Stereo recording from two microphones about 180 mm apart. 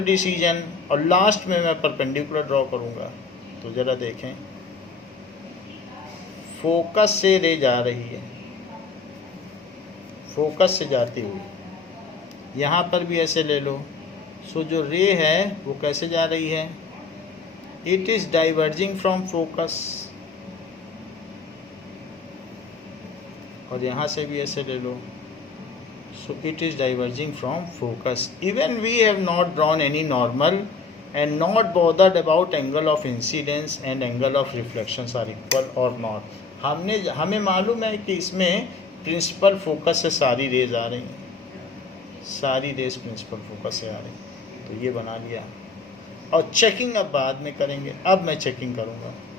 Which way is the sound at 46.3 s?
45° left (ahead or behind).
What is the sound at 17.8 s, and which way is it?
A man's voice, 35° left (ahead or behind).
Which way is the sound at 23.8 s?
35° left (ahead or behind).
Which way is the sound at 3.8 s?
45° left (ahead or behind).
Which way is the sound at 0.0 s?
40° left (ahead or behind).